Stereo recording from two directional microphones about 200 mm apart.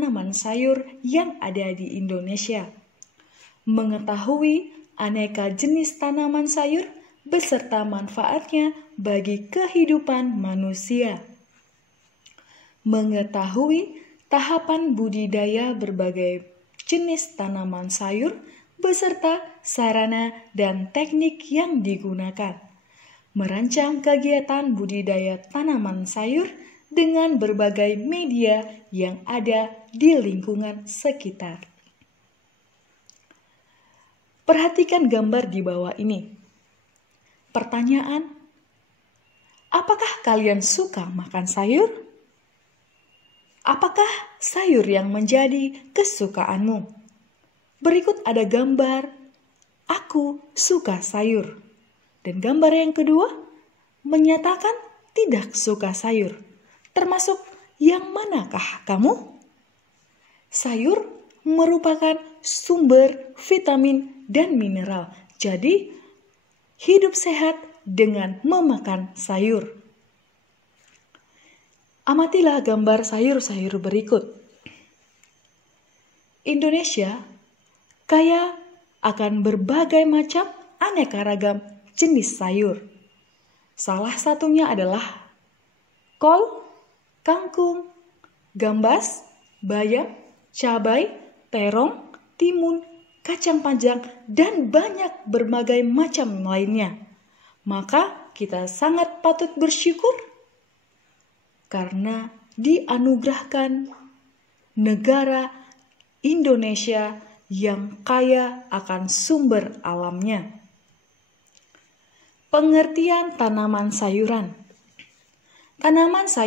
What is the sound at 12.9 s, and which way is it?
A woman's voice, 40° left (ahead or behind).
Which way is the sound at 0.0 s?
40° left (ahead or behind).